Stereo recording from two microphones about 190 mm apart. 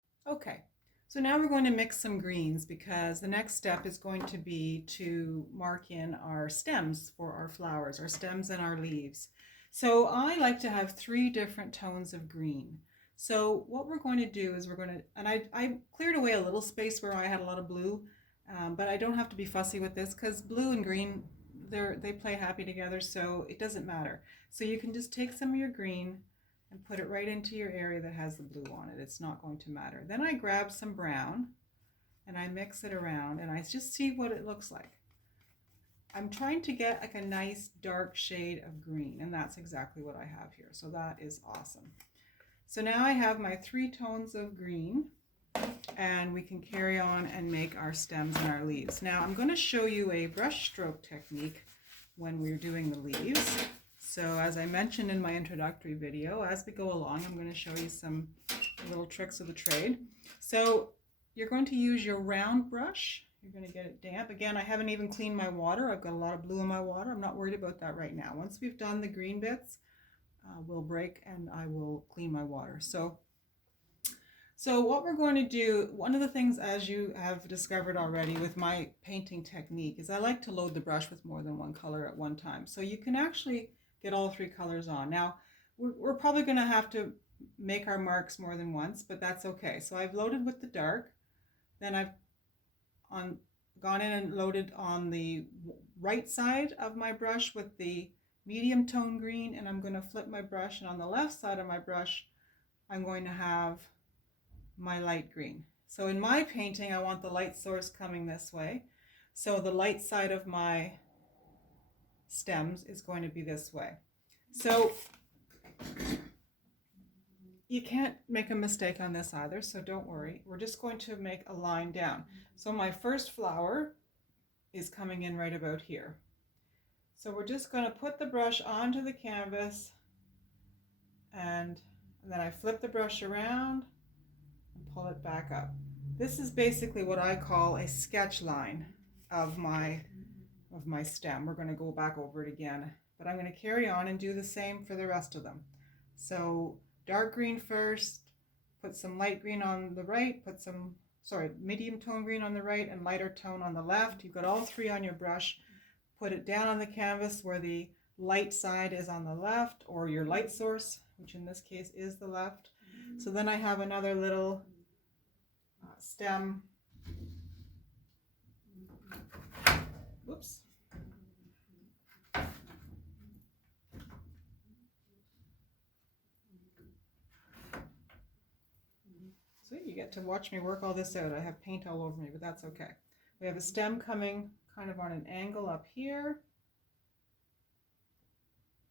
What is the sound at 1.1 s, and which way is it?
Speech, 40° left (ahead or behind).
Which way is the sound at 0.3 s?
45° left (ahead or behind).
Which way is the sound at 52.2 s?
45° left (ahead or behind).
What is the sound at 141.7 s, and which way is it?
Speech, 40° left (ahead or behind).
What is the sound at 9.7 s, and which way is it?
Speech, 35° left (ahead or behind).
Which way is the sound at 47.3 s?
55° left (ahead or behind).